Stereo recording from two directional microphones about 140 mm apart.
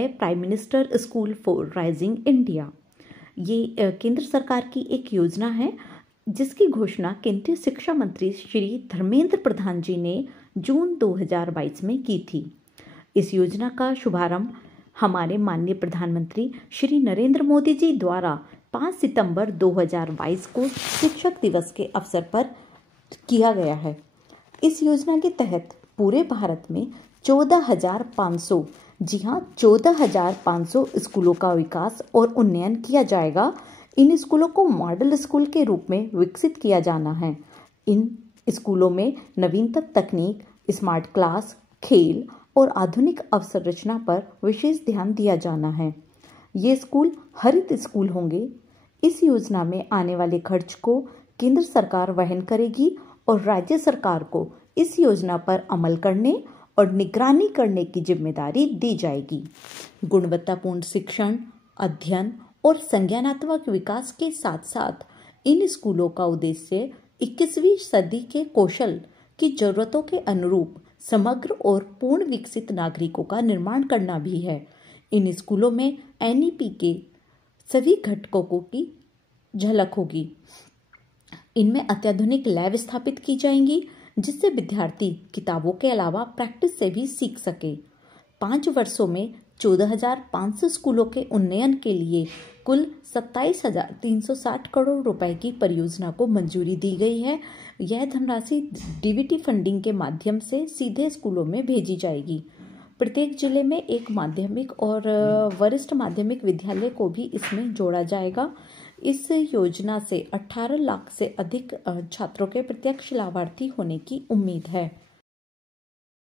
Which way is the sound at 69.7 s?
30° left (ahead or behind).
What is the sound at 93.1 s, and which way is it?
A woman's voice, 30° left (ahead or behind).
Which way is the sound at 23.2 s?
35° left (ahead or behind).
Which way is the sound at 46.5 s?
25° left (ahead or behind).